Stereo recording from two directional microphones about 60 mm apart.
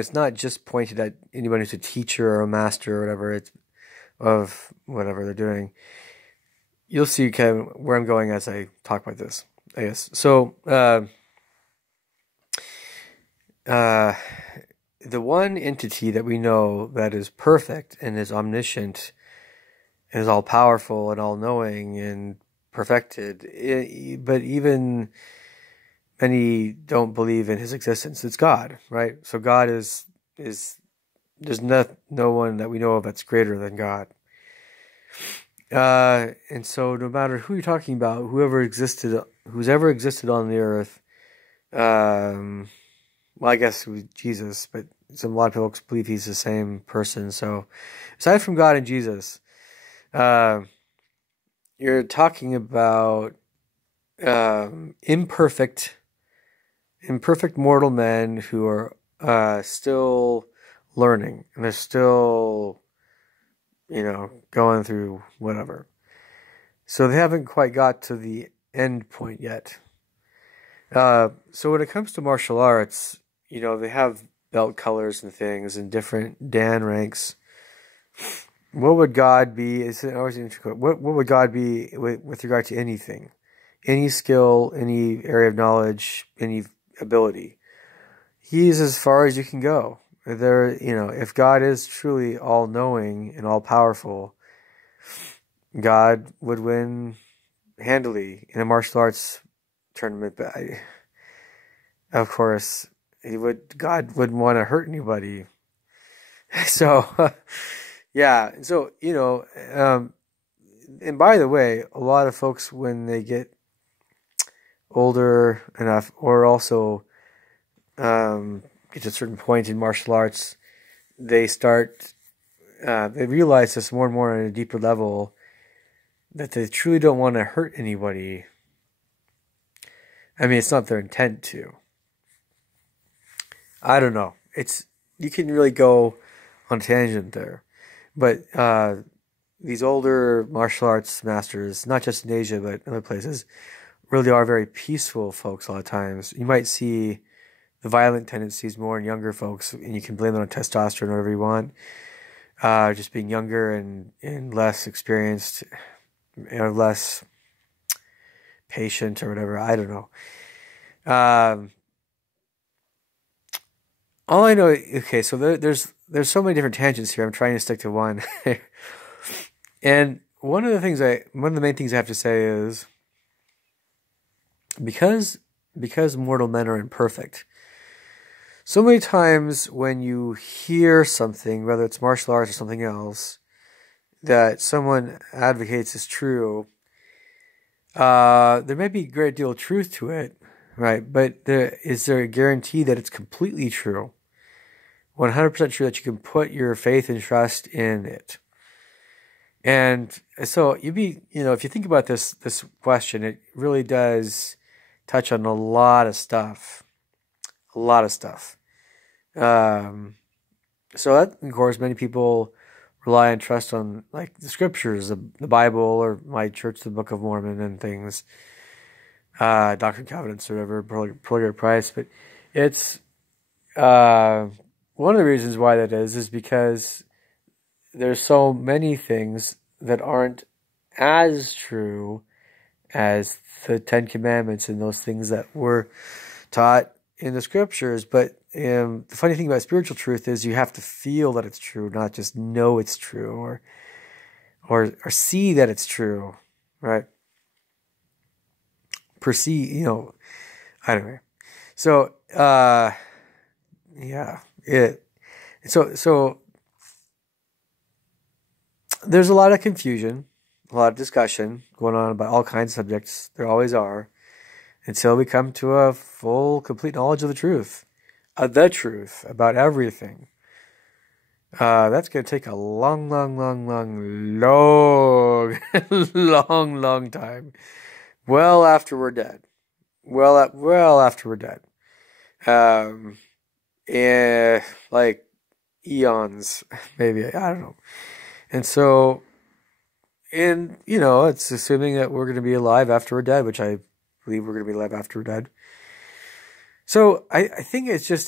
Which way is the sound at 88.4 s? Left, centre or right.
Left.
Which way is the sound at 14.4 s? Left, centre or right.
Left.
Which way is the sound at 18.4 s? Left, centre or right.
Left.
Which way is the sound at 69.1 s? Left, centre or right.
Left.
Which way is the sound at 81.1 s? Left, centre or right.
Left.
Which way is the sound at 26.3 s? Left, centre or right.
Left.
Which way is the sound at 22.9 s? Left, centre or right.
Left.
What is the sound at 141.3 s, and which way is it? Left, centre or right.
Speech, left.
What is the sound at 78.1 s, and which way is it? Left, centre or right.
Speech, left.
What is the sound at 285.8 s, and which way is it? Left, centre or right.
Speech, left.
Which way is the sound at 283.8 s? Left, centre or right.
Left.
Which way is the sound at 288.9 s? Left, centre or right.
Left.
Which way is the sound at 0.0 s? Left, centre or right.
Left.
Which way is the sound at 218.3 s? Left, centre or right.
Left.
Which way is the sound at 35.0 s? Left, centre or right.
Left.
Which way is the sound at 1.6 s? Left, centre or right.
Left.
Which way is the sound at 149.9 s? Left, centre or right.
Left.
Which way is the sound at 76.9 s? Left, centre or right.
Left.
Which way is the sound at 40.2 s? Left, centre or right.
Left.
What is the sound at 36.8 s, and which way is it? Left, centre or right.
Speech, left.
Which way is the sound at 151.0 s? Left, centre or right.
Left.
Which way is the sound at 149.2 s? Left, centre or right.
Left.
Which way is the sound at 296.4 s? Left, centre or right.
Left.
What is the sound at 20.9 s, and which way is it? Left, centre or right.
Speech, left.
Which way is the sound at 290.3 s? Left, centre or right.
Left.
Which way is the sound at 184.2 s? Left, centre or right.
Left.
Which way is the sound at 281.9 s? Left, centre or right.
Left.